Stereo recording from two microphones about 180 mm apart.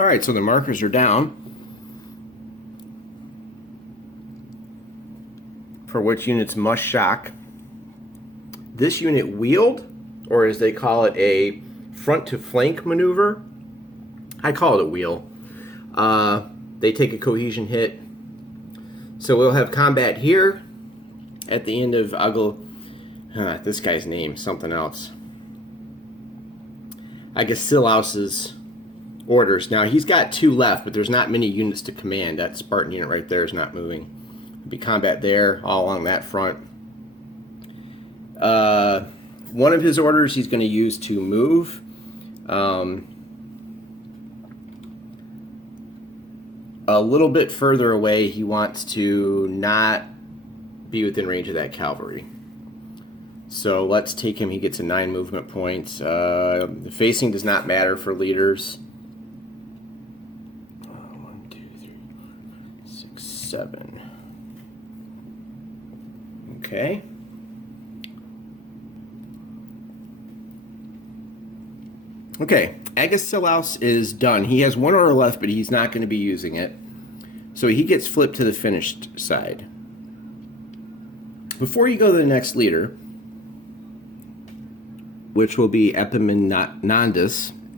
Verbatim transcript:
All right, so the markers are down. For which units must shock. This unit wheeled, or as they call it, a front to flank maneuver. I call it a wheel. Uh, they take a cohesion hit. So we'll have combat here at the end of, I'll go, uh, this guy's name, something else. I guess Silaus's orders. Now he's got two left, but there's not many units to command. That Spartan unit right there is not moving. There'll be combat there, all along that front. Uh, one of his orders he's going to use to move. Um, a little bit further away, he wants to not be within range of that cavalry. So let's take him. He gets a nine movement points. Uh, the facing does not matter for leaders. Uh, one, two, three, six, seven. Okay. Okay, Agesilaus is done. He has one order left, but he's not going to be using it. So he gets flipped to the finished side. Before you go to the next leader, which will be Epaminondas,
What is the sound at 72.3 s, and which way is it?
Speech, 50° left (ahead or behind).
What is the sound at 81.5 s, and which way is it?
Speech, 55° left (ahead or behind).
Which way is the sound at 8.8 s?
15° left (ahead or behind).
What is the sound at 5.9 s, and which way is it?
Speech, 15° left (ahead or behind).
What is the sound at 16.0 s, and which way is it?
Speech, 20° left (ahead or behind).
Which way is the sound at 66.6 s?
40° left (ahead or behind).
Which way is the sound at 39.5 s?
20° left (ahead or behind).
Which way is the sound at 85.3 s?
40° left (ahead or behind).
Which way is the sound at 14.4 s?
Centre (ahead or behind).